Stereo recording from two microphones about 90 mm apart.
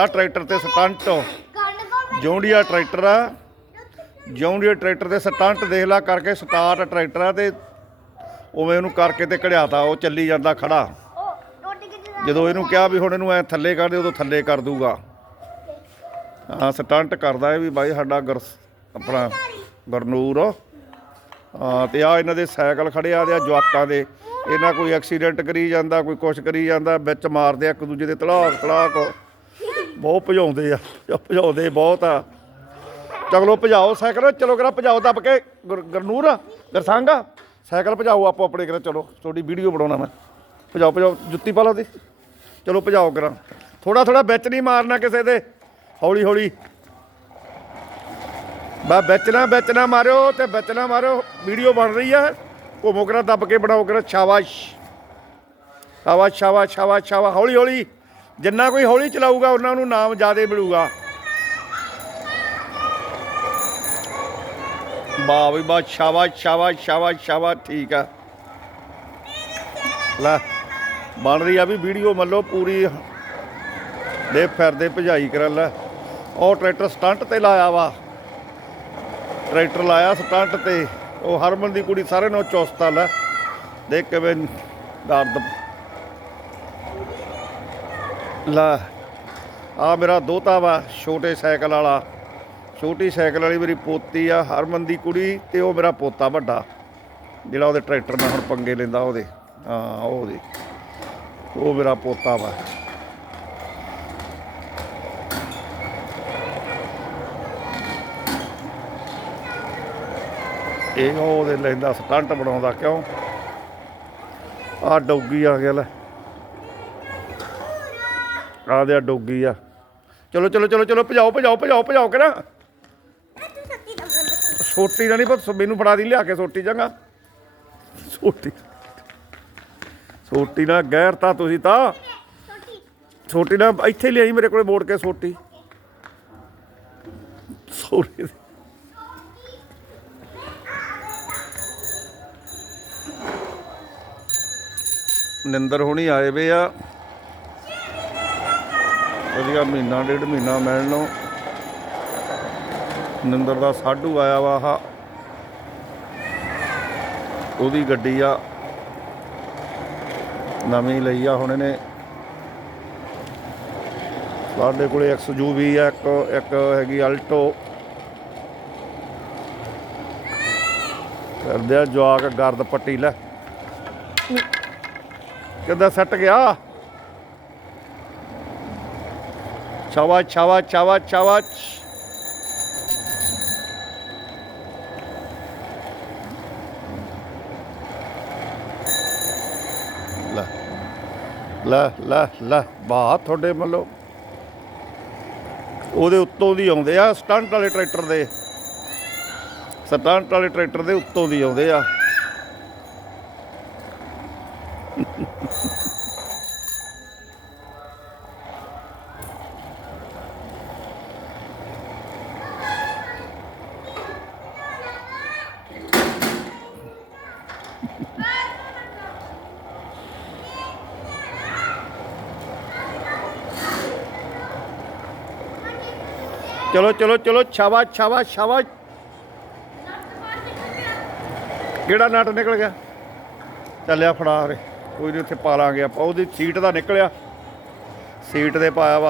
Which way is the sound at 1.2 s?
50° left (ahead or behind).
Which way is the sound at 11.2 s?
20° left (ahead or behind).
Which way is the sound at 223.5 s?
35° left (ahead or behind).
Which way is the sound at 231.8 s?
20° right (ahead or behind).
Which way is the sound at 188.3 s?
40° left (ahead or behind).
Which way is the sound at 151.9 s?
Centre (ahead or behind).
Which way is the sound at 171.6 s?
10° left (ahead or behind).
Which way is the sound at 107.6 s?
40° left (ahead or behind).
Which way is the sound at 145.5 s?
Centre (ahead or behind).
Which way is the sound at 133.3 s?
15° right (ahead or behind).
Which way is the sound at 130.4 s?
15° right (ahead or behind).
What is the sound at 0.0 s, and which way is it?
Speech, 5° right (ahead or behind).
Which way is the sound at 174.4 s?
55° right (ahead or behind).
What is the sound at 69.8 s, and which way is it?
Children playing, 5° left (ahead or behind).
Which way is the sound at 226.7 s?
Centre (ahead or behind).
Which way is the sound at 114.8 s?
5° right (ahead or behind).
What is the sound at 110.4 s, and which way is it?
Cat, 20° left (ahead or behind).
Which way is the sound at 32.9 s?
Centre (ahead or behind).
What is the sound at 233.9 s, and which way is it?
Speech, 5° right (ahead or behind).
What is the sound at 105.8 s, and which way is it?
Vehicle, 35° left (ahead or behind).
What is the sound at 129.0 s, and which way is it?
Music, 30° left (ahead or behind).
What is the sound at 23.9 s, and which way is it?
Speech, centre (ahead or behind).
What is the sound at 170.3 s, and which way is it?
Goat, 50° left (ahead or behind).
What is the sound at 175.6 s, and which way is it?
Speech, 5° right (ahead or behind).